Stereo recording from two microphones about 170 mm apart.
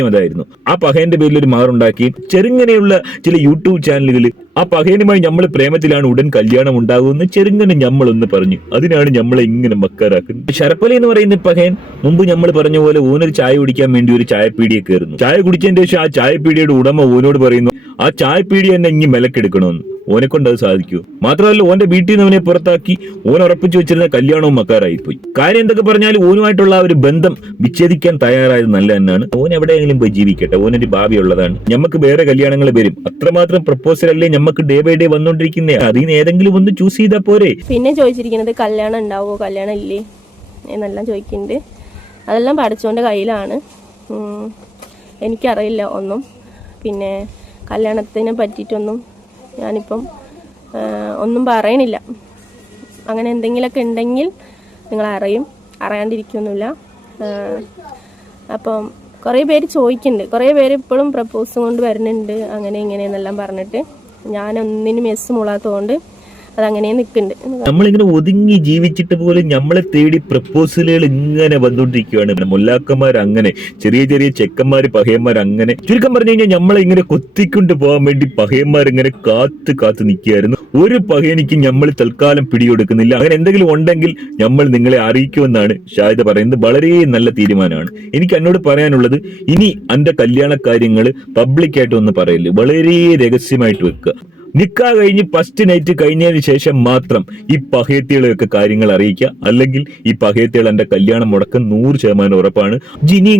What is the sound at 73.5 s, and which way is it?
A man's voice, 60° right (ahead or behind).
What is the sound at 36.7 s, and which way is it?
Speech, 55° right (ahead or behind).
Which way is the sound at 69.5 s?
50° right (ahead or behind).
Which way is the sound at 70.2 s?
10° right (ahead or behind).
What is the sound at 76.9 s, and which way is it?
A man's voice, 10° right (ahead or behind).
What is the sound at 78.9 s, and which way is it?
A man's voice, 10° right (ahead or behind).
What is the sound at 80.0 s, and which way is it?
A man's voice, 60° right (ahead or behind).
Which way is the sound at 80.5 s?
10° right (ahead or behind).